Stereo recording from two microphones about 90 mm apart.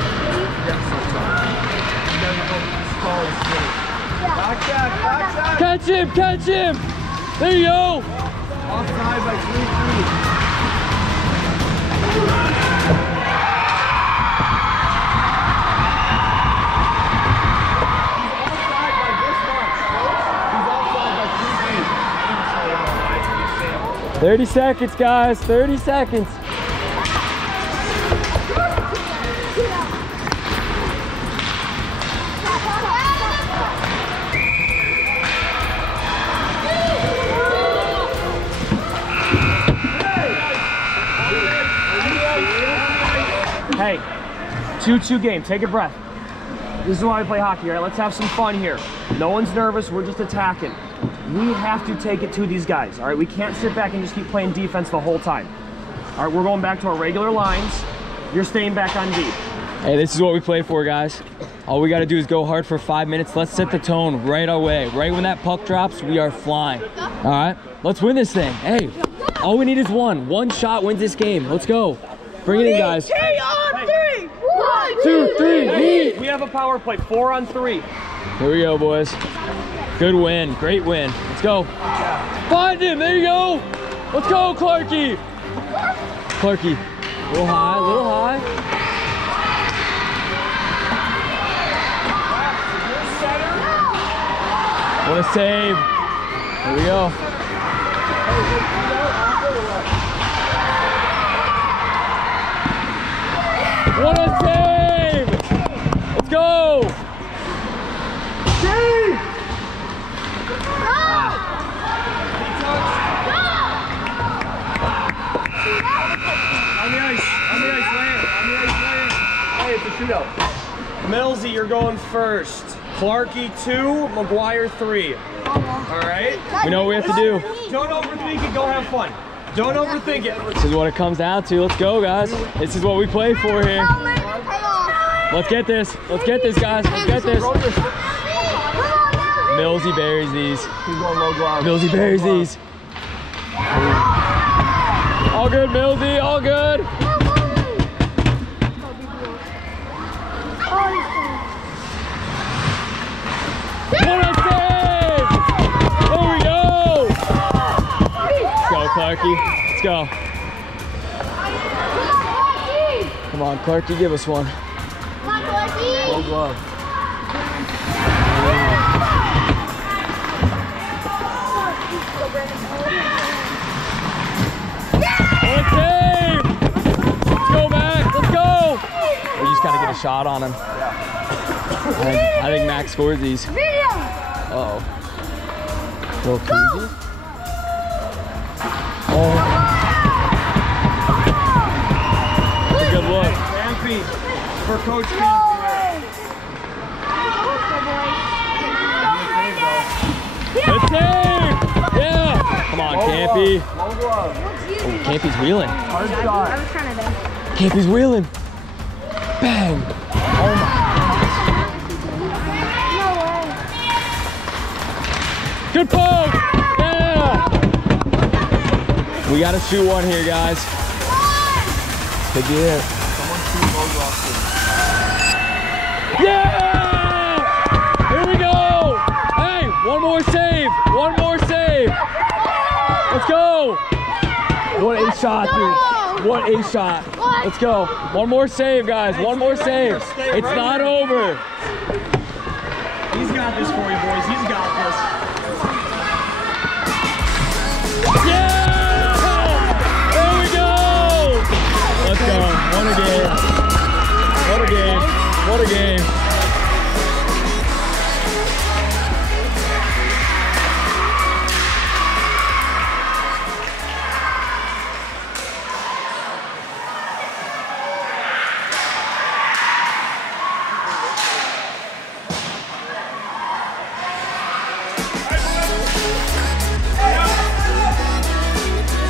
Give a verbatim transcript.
Catch him, catch him! There you go! Offside by three feet. thirty seconds, guys, thirty seconds. Hey, two two game, take a breath. This is why we play hockey, all right? Let's have some fun here. No one's nervous, we're just attacking. We have to take it to these guys, all right? We can't sit back and just keep playing defense the whole time. All right, we're going back to our regular lines. You're staying back on D. Hey, this is what we play for, guys. All we gotta do is go hard for five minutes. Let's set the tone right away. Right when that puck drops, we are flying. All right, let's win this thing. Hey, all we need is one. One shot wins this game. Let's go. Bring it in, guys. Three on three. One, two, three. Heat. We have a power play. Four on three. Here we go, boys. Good win. Great win. Let's go. Find him. There you go. Let's go, Clarky. Clarky. A little high. A little high. What a save. Here we go. What a save! Let's go! Save! Ah. On the ice, on the ice, land, on the ice, land. Hey, it's a shootout. Millsy, you're going first. Clarky two, McGuire three. All right? We know what we have to do. Don't overthink it, go have fun. Don't overthink it. This is what it comes down to. Let's go, guys. This is what we play for here. Let's get this. Let's get this, guys. Let's get this. Millsy buries these. Millsy buries these. All good, Millsy. All good. What a save! There we go. Let's go, Clarky. Let's go. Come on, Clarky, give us one. Gold glove. What save! Let's go back. Let's go. We just gotta get a shot on him. I think, I think Max scores these. Uh oh. A little crazy. Oh. That's a good look. Campy for Coach Campy. Good save! Yeah! Come on, Campy. Oh, Campy's wheeling. Hard shot. Campy's wheeling. Bang! Oh my. Good poke! Yeah! We gotta shoot one here, guys. Good deal. Yeah! Here we go! Hey, one more save! One more save! Let's go! What a shot, dude! What a shot! Let's go! One more save, guys! One more save! It's not over! He's got this for you, boys. He's got this. Yeah! There we go! Let's go. What a game. What a game. What a game.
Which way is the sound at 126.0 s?
5° right (ahead or behind).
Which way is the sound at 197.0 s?
10° right (ahead or behind).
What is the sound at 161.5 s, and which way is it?
Run, 15° right (ahead or behind).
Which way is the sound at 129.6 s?
5° left (ahead or behind).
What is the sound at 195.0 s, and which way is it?
Speech, 10° right (ahead or behind).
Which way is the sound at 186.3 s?
Centre (ahead or behind).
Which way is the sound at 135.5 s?
20° right (ahead or behind).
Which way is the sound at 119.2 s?
15° right (ahead or behind).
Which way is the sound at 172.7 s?
15° right (ahead or behind).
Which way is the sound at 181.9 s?
10° right (ahead or behind).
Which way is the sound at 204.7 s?
5° right (ahead or behind).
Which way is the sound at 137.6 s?
10° right (ahead or behind).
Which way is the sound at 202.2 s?
5° right (ahead or behind).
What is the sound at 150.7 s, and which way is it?
Bow-wow, 15° right (ahead or behind).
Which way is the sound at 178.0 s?
15° right (ahead or behind).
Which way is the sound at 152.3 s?
5° right (ahead or behind).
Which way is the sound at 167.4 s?
10° right (ahead or behind).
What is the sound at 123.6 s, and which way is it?
Speech, 25° right (ahead or behind).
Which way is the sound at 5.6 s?
Centre (ahead or behind).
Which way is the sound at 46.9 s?
15° right (ahead or behind).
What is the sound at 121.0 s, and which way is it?
Speech, 15° right (ahead or behind).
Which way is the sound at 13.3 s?
10° right (ahead or behind).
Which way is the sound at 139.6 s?
5° right (ahead or behind).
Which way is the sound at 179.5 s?
5° right (ahead or behind).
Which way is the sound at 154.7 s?
5° right (ahead or behind).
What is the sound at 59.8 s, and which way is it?
Speech, centre (ahead or behind).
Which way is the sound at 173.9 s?
10° right (ahead or behind).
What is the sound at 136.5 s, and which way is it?
Speech, centre (ahead or behind).